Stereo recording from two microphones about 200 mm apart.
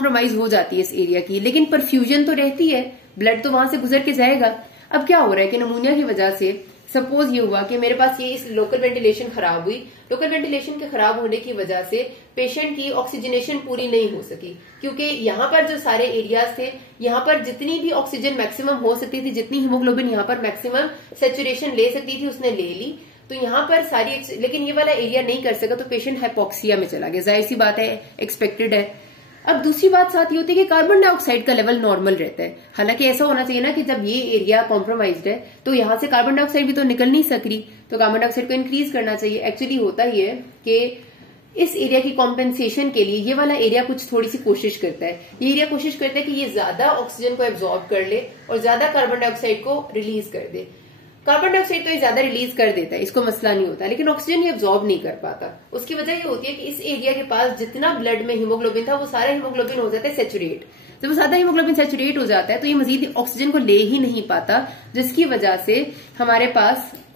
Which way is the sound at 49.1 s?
40° left (ahead or behind).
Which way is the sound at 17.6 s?
45° left (ahead or behind).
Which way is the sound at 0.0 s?
60° left (ahead or behind).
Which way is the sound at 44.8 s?
50° left (ahead or behind).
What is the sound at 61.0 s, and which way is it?
A woman's voice, 60° left (ahead or behind).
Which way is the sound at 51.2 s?
40° left (ahead or behind).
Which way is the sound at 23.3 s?
45° left (ahead or behind).